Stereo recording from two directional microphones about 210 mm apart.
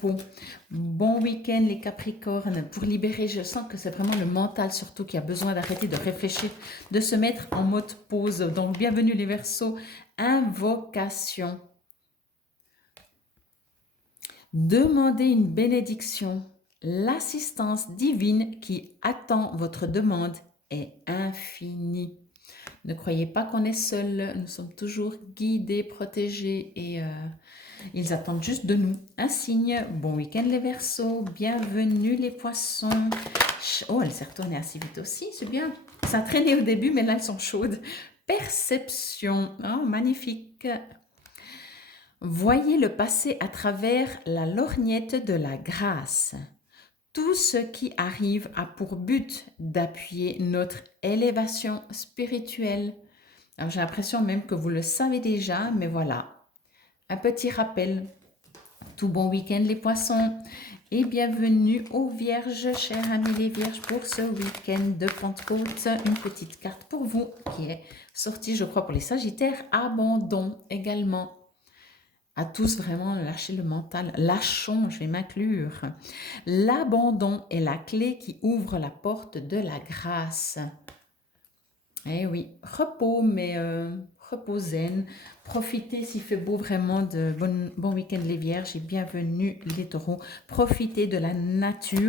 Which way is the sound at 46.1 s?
50° left (ahead or behind).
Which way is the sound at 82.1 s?
50° left (ahead or behind).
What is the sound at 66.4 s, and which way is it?
A woman's voice, 50° left (ahead or behind).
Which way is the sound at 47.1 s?
45° left (ahead or behind).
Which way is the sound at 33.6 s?
50° left (ahead or behind).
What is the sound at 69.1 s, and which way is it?
Speech, 50° left (ahead or behind).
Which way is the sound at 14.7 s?
50° left (ahead or behind).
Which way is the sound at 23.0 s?
50° left (ahead or behind).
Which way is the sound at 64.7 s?
50° left (ahead or behind).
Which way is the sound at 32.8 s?
10° left (ahead or behind).